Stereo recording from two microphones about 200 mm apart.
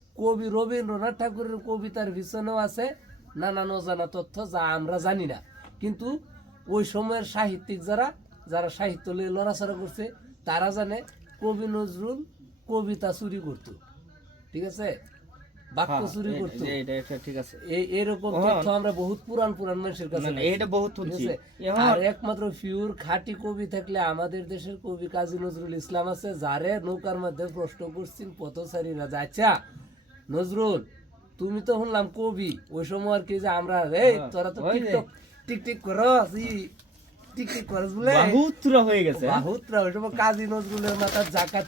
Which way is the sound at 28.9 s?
15° right (ahead or behind).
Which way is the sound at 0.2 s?
25° right (ahead or behind).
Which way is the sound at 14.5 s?
20° right (ahead or behind).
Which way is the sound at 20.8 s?
30° right (ahead or behind).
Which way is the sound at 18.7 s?
25° right (ahead or behind).